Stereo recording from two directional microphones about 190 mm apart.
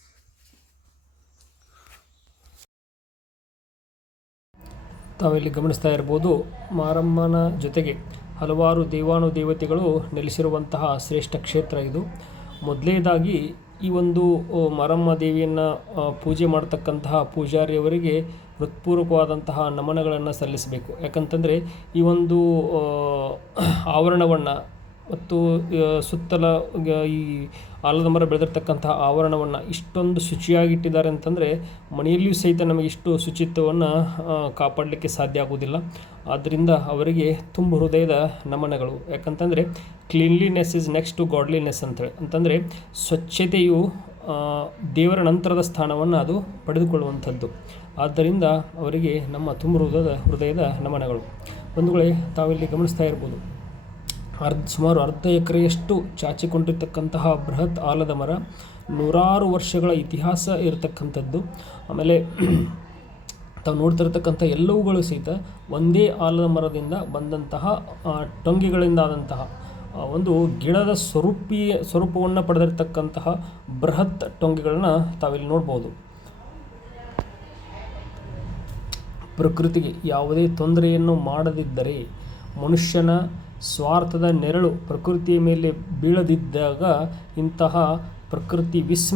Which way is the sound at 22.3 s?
30° left (ahead or behind).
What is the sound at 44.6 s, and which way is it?
A man's voice, 30° left (ahead or behind).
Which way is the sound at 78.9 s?
20° left (ahead or behind).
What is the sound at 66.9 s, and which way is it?
Speech, 25° left (ahead or behind).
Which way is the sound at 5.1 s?
25° left (ahead or behind).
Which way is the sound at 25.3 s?
30° left (ahead or behind).